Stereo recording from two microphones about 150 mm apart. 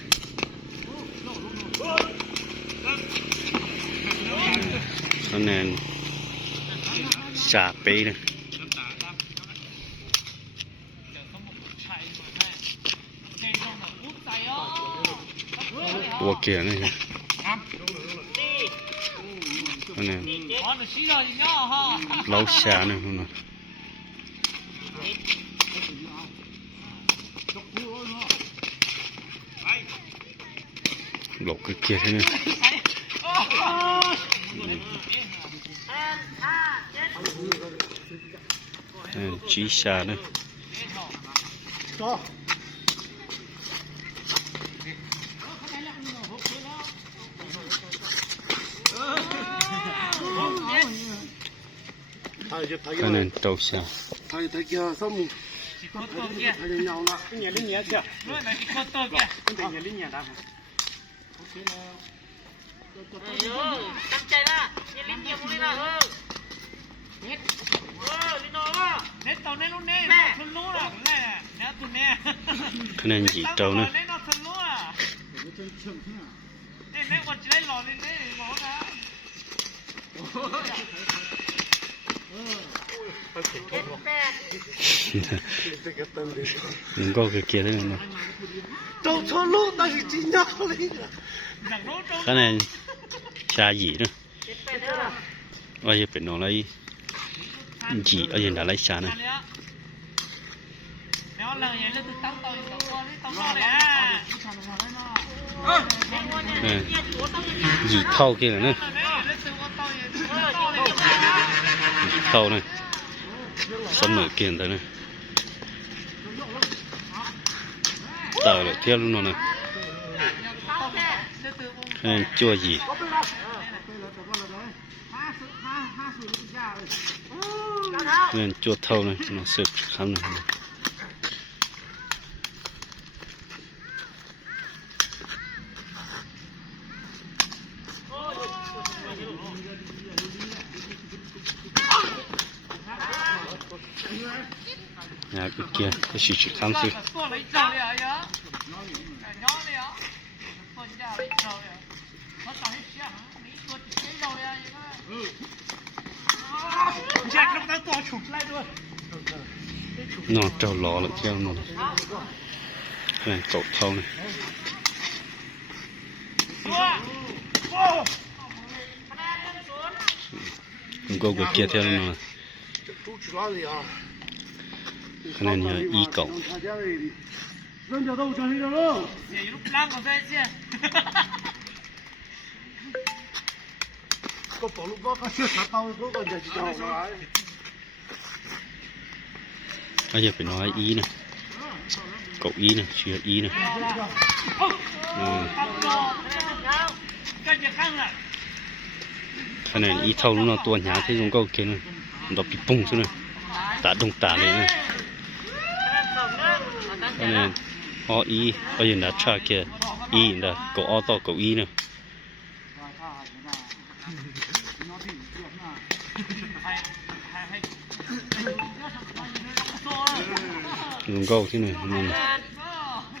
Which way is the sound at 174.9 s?
20° right (ahead or behind).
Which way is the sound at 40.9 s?
10° left (ahead or behind).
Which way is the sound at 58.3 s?
10° left (ahead or behind).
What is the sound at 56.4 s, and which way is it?
Speech, 15° left (ahead or behind).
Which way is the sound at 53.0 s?
20° right (ahead or behind).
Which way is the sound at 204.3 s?
10° right (ahead or behind).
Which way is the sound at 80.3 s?
Centre (ahead or behind).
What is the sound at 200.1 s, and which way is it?
Speech, 15° right (ahead or behind).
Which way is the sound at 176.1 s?
5° right (ahead or behind).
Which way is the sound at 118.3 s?
10° right (ahead or behind).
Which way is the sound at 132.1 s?
Centre (ahead or behind).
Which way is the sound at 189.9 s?
15° right (ahead or behind).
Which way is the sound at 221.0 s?
5° right (ahead or behind).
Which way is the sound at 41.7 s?
10° right (ahead or behind).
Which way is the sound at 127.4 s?
15° right (ahead or behind).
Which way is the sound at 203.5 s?
10° right (ahead or behind).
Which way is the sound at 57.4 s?
20° left (ahead or behind).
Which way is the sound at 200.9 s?
5° right (ahead or behind).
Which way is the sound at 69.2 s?
15° left (ahead or behind).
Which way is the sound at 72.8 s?
10° right (ahead or behind).